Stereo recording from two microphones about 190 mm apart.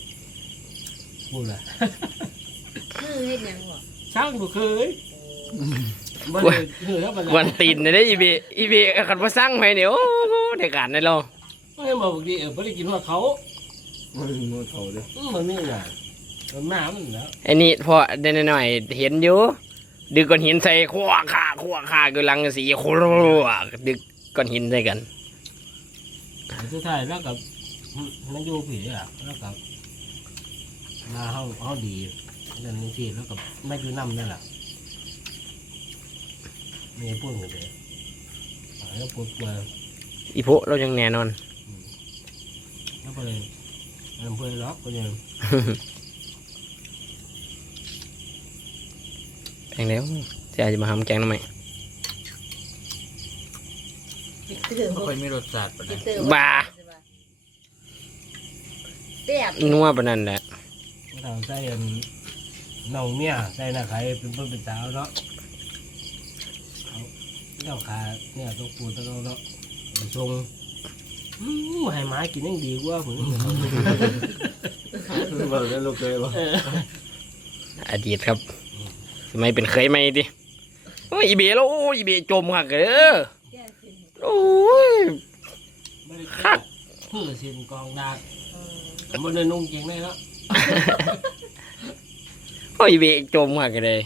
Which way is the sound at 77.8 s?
5° left (ahead or behind).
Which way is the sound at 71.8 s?
20° right (ahead or behind).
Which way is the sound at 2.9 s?
Centre (ahead or behind).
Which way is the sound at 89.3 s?
25° right (ahead or behind).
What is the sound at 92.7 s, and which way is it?
Speech, 5° left (ahead or behind).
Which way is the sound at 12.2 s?
25° right (ahead or behind).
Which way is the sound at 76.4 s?
25° right (ahead or behind).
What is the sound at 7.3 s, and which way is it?
A man's voice, centre (ahead or behind).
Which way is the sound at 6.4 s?
5° left (ahead or behind).